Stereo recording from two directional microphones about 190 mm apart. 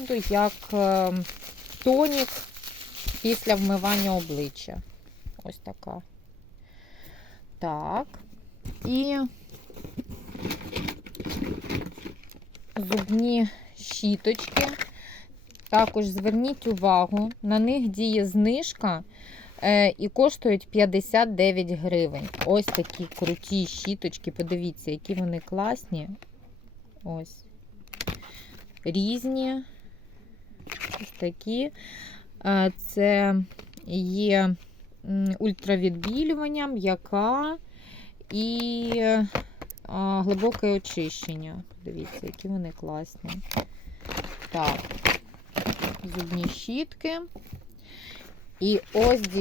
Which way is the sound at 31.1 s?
10° left (ahead or behind).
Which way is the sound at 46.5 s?
5° right (ahead or behind).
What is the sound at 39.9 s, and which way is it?
Speech, 5° left (ahead or behind).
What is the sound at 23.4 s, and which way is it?
A woman's voice, 5° left (ahead or behind).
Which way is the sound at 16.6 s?
5° left (ahead or behind).